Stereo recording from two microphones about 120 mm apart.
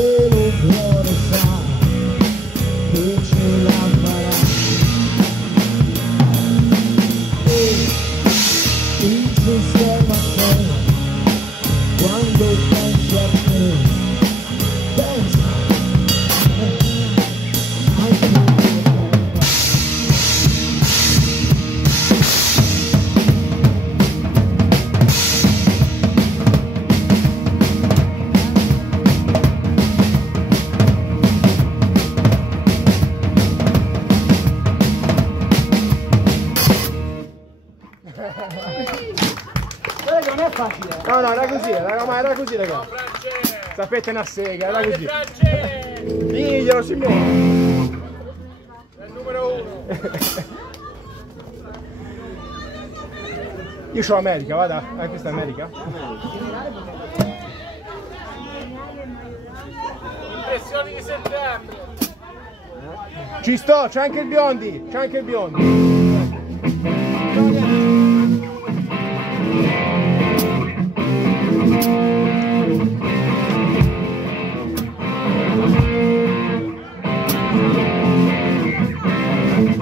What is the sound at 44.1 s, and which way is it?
A man's voice, 25° right (ahead or behind).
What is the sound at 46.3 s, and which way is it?
A man's voice, 15° right (ahead or behind).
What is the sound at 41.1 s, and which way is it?
A man's voice, 25° right (ahead or behind).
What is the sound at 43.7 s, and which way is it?
Speech, 10° right (ahead or behind).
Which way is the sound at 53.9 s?
25° right (ahead or behind).